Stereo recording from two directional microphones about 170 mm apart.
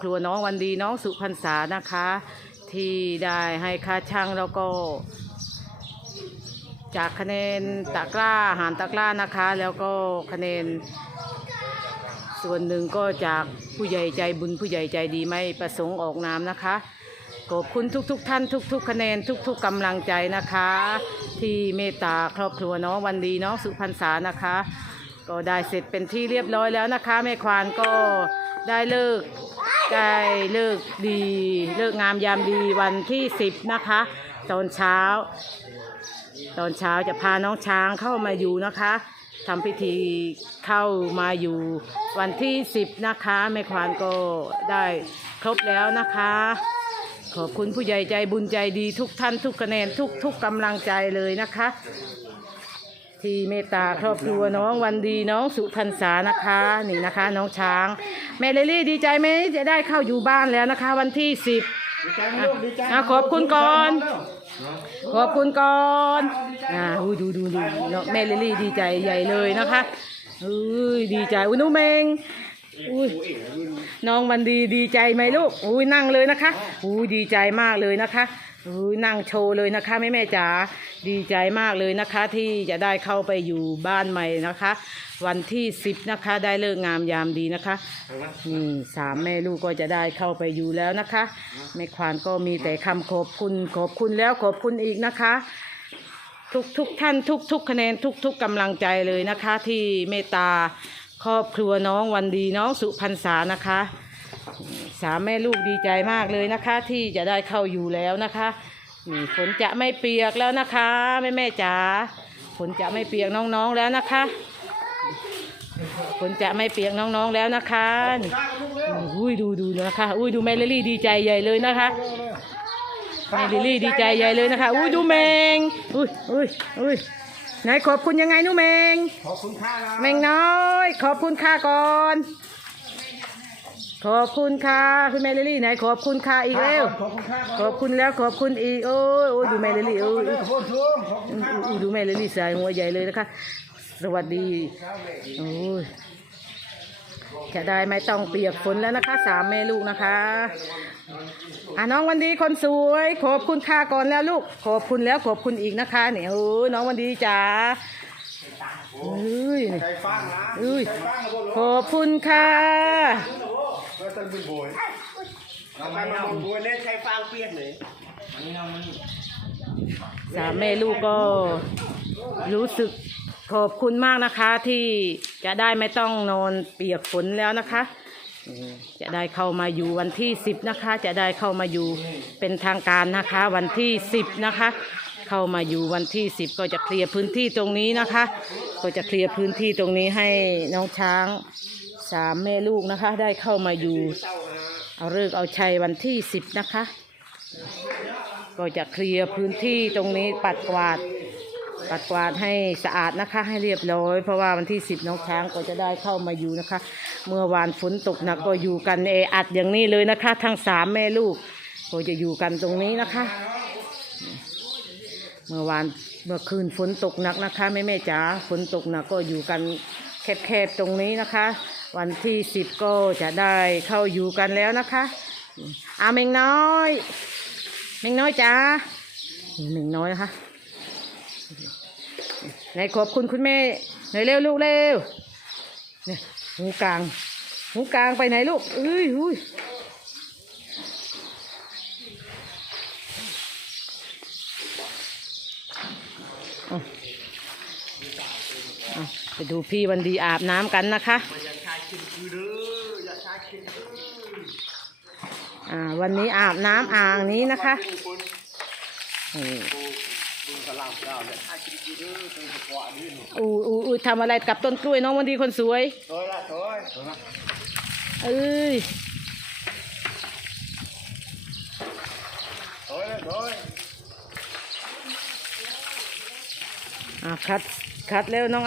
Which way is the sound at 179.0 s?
5° left (ahead or behind).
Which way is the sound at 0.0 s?
Centre (ahead or behind).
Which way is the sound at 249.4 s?
Centre (ahead or behind).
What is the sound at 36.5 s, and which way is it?
A woman's voice, 5° right (ahead or behind).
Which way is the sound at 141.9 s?
15° right (ahead or behind).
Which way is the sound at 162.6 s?
15° right (ahead or behind).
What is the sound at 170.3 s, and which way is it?
Speech, 5° left (ahead or behind).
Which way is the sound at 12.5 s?
Centre (ahead or behind).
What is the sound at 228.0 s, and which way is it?
Speech, 20° right (ahead or behind).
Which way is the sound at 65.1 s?
5° right (ahead or behind).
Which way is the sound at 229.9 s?
15° right (ahead or behind).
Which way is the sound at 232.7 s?
10° right (ahead or behind).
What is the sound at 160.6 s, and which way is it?
Speech, 20° right (ahead or behind).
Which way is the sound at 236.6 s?
10° right (ahead or behind).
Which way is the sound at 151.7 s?
20° right (ahead or behind).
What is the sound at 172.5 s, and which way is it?
Speech, 10° left (ahead or behind).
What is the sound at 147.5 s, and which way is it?
Speech, 20° right (ahead or behind).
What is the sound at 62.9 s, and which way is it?
Speech, 5° right (ahead or behind).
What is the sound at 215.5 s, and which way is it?
Speech, 10° right (ahead or behind).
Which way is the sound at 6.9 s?
Centre (ahead or behind).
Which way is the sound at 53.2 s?
15° right (ahead or behind).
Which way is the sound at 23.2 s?
5° right (ahead or behind).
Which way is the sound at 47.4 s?
5° right (ahead or behind).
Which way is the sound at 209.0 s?
10° right (ahead or behind).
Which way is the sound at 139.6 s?
15° right (ahead or behind).